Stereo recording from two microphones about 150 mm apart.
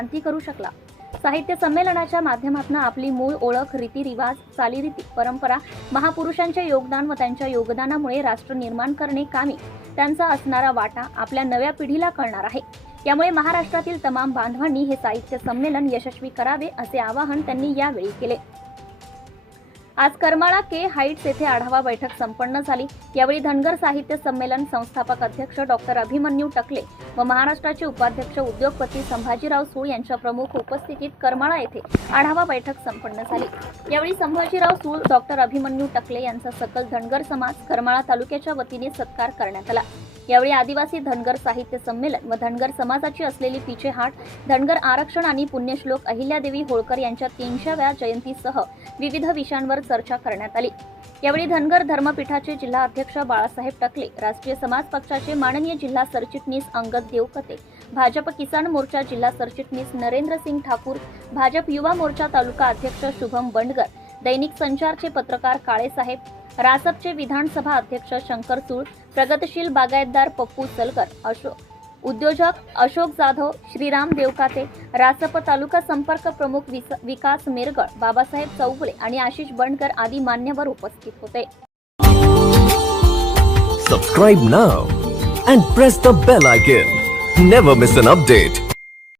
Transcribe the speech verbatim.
क्रांती करू शकला। साहित्य संमेलनाच्या माध्यमातून आपली मूळ ओळख, रीतिरिवाज, चालीरीती, परंपरा, महापुरुषांचे योगदान व त्यांच्या योगदानामुळे राष्ट्र निर्माण करणे कामी त्यांचा असणारा वाटा आपल्या नव्या पिढीला कळणार आहे। त्यामुळे महाराष्ट्रातील तमाम बांधवांनी हे साहित्य संमेलन यशस्वी करावे असे आवाहन त्यांनी यावेळी केले। आज करमाळा के हाइट्स येथे आढावा बैठक संपन्न झाली। यावेळी धनगर साहित्य संमेलन संस्थापक अध्यक्ष डॉक्टर अभिमन्यू टकले व महाराष्ट्राचे उपाध्यक्ष उद्योगपती संभाजीराव सूळ यांच्या प्रमुख उपस्थितीत करमाळा येथे आढावा बैठक संपन्न झाली। यावेळी संभाजीराव सूळ, डॉक्टर अभिमन्यू टकले यांचा सकल धनगर समाज करमाळा तालुक्याच्या वतीने सत्कार करण्यात आला। यावेळी आदिवासी धनगर साहित्य संमेलन व धनगर समाजाची असलेली पिछेहाट, धनगर आरक्षण आणि पुण्यश्लोक अहिल्यादेवी होळकर यांच्या तीनशेव्या जयंतीसह विविध विषयांवर चर्चा करण्यात आली। यावेळी धनगर धर्मपीठाचे जिल्हा अध्यक्ष बाळासाहेब टकले, राष्ट्रीय समाज पक्षाचे माननीय जिल्हा सरचिटणीस अंगद देवकते, भाजप किसान मोर्चा जिल्हा सरचिटणीस नरेंद्र सिंग ठाकूर, भाजप युवा मोर्चा तालुका अध्यक्ष शुभम बंडगर, दैनिक संचारचे पत्रकार काळेसाहेब, रासपचे विधानसभा अध्यक्ष शंकर सूळ, प्रगतशील बागायतदार पप्पू सलकर, अशोक उद्योजक अशोक जाधव, श्रीराम देवकाते, रासप तालुका संपर्क प्रमुख विकास मेरगळ, बाबासाहेब चौगुले आणि आशिष बंडकर आदी मान्यवर उपस्थित होते। Subscribe now and press the bell icon. Never miss an update.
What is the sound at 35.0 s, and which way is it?
Speech, 45° right (ahead or behind).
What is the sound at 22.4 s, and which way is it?
Speech, 45° right (ahead or behind).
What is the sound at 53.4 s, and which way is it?
A woman's voice, 45° right (ahead or behind).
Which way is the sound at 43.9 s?
45° right (ahead or behind).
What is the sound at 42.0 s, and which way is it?
Speech, 45° right (ahead or behind).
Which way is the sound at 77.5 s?
50° right (ahead or behind).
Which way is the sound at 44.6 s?
45° right (ahead or behind).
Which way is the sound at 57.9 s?
40° right (ahead or behind).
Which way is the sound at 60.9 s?
45° right (ahead or behind).